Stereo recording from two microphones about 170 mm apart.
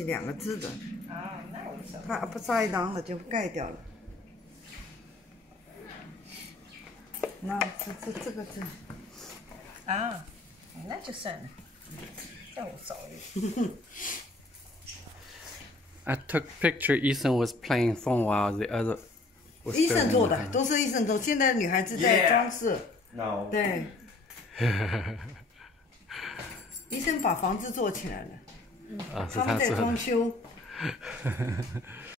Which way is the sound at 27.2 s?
50° left (ahead or behind).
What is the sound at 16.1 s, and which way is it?
Speech, 10° right (ahead or behind).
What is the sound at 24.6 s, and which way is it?
Speech, centre (ahead or behind).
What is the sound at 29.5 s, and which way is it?
Speech, centre (ahead or behind).